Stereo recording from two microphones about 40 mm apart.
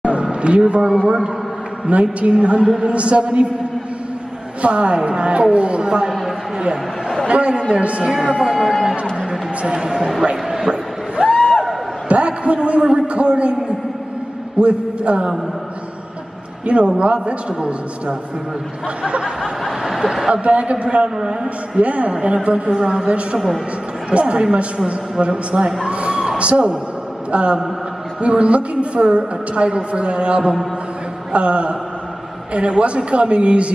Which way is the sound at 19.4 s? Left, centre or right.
Centre.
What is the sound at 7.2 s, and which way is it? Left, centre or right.
A man's voice, right.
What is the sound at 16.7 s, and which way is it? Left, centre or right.
A woman's voice, right.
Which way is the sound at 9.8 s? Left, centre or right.
Centre.